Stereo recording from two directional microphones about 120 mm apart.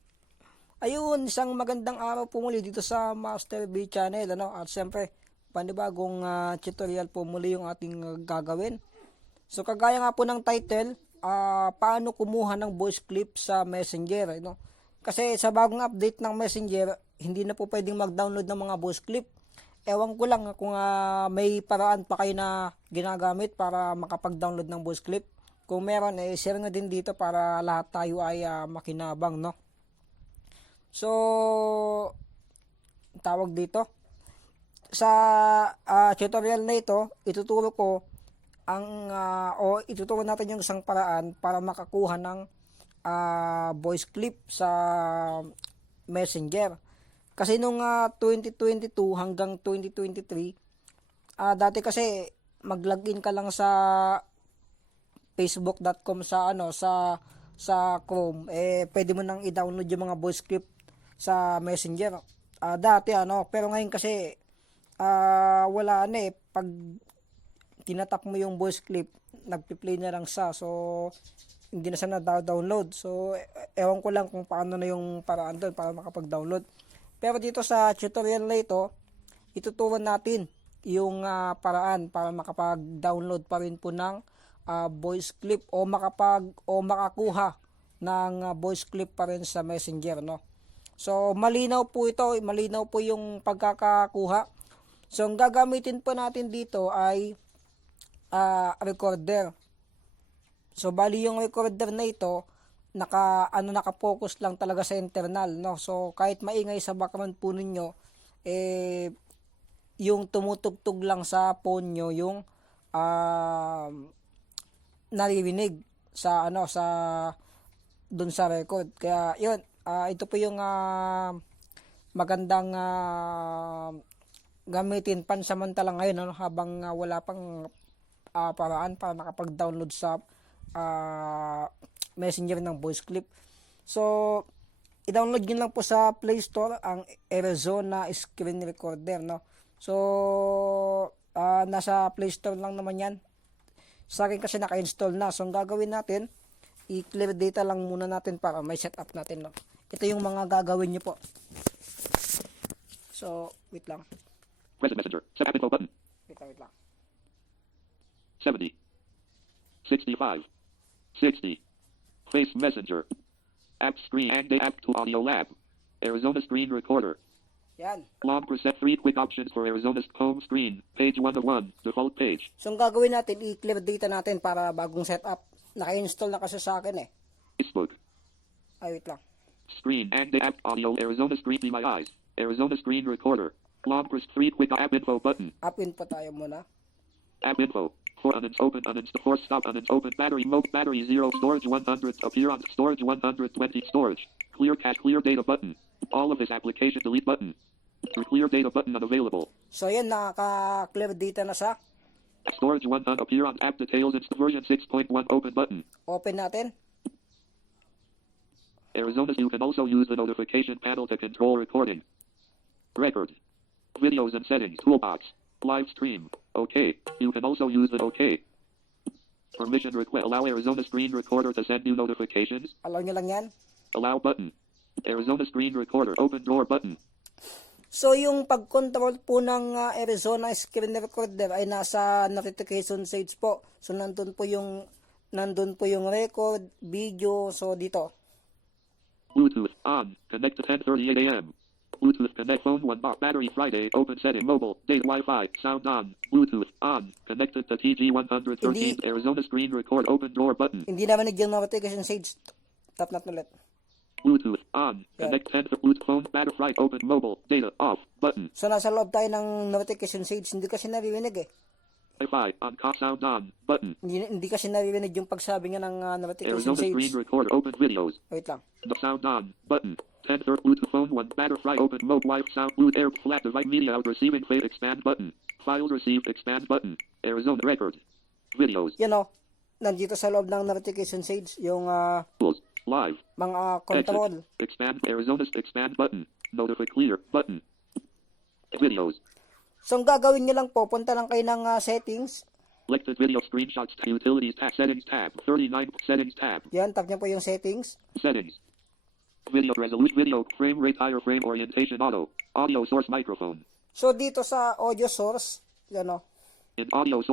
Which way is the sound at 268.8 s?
55° right (ahead or behind).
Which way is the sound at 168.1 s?
50° right (ahead or behind).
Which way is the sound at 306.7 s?
60° right (ahead or behind).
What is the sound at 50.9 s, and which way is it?
Speech, 5° right (ahead or behind).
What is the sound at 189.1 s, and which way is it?
Speech, 60° right (ahead or behind).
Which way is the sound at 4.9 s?
15° right (ahead or behind).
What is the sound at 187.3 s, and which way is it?
Speech, 55° right (ahead or behind).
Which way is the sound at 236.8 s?
15° left (ahead or behind).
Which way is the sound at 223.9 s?
50° right (ahead or behind).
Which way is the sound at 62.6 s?
10° right (ahead or behind).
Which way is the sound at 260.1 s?
25° left (ahead or behind).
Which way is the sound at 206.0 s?
25° left (ahead or behind).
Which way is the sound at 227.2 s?
25° left (ahead or behind).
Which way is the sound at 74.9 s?
5° left (ahead or behind).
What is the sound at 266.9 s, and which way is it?
Speech, 55° right (ahead or behind).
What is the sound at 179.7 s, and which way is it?
Speech, 60° right (ahead or behind).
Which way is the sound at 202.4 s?
60° right (ahead or behind).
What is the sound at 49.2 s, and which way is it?
Speech, 15° left (ahead or behind).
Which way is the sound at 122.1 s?
5° left (ahead or behind).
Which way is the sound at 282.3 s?
55° right (ahead or behind).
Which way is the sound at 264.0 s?
25° left (ahead or behind).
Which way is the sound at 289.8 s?
20° left (ahead or behind).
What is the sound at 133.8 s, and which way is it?
Speech, 10° right (ahead or behind).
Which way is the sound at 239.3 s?
55° right (ahead or behind).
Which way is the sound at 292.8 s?
55° right (ahead or behind).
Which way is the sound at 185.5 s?
25° left (ahead or behind).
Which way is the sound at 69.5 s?
5° left (ahead or behind).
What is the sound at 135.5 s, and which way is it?
Speech, 15° right (ahead or behind).